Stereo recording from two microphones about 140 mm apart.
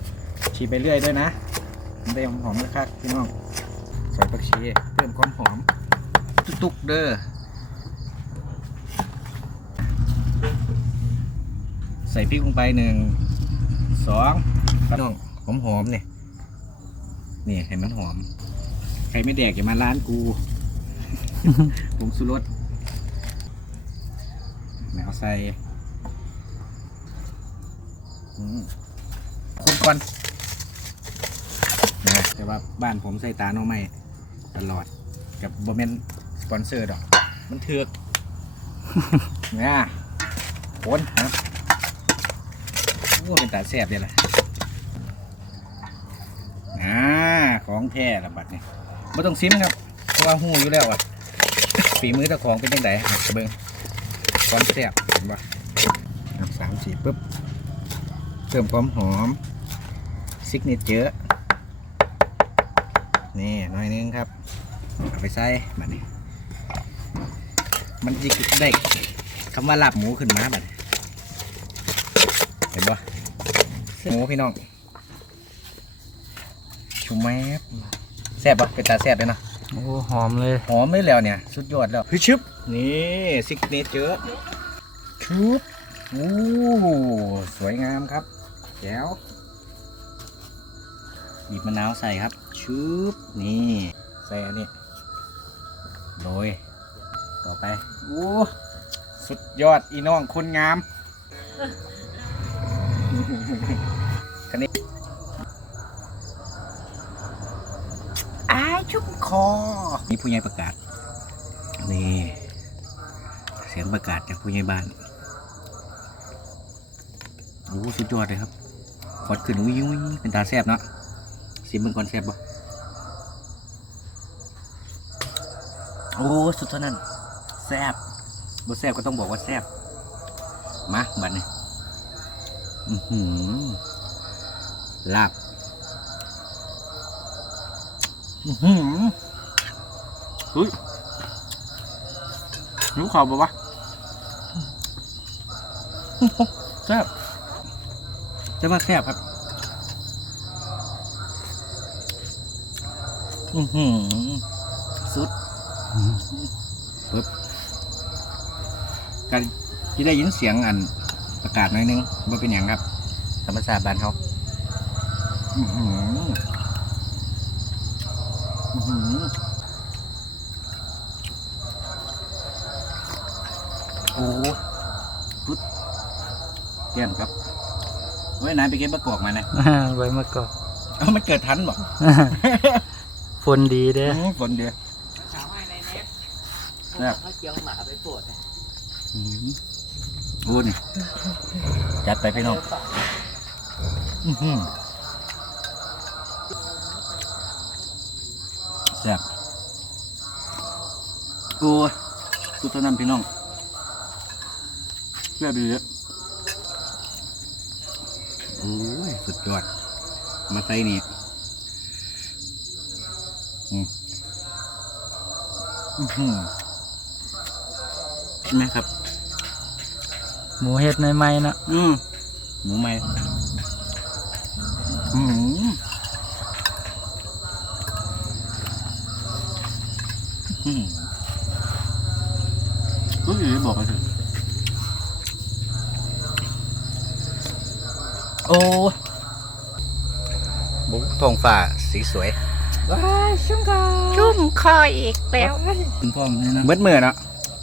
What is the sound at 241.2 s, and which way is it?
Speech, 5° right (ahead or behind).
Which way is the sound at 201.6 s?
25° left (ahead or behind).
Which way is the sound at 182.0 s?
20° left (ahead or behind).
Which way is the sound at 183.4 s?
5° left (ahead or behind).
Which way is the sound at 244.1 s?
Centre (ahead or behind).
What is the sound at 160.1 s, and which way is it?
Speech, 90° left.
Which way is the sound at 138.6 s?
30° left (ahead or behind).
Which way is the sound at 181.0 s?
60° left (ahead or behind).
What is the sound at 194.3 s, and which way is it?
Speech, 30° left (ahead or behind).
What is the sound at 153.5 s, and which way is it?
Speech, 35° left (ahead or behind).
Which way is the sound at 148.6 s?
90° left.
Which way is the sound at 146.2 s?
40° left (ahead or behind).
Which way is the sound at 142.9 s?
30° left (ahead or behind).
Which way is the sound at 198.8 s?
45° left (ahead or behind).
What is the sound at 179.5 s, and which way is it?
Speech, 10° left (ahead or behind).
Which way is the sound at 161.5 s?
90° left.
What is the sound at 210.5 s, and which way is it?
Cricket, 90° left.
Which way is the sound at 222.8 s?
75° left (ahead or behind).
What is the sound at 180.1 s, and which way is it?
Cricket, centre (ahead or behind).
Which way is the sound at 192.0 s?
30° left (ahead or behind).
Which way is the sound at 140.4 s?
30° left (ahead or behind).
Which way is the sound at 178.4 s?
35° left (ahead or behind).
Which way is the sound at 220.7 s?
5° left (ahead or behind).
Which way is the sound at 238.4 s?
35° left (ahead or behind).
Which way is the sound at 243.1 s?
25° left (ahead or behind).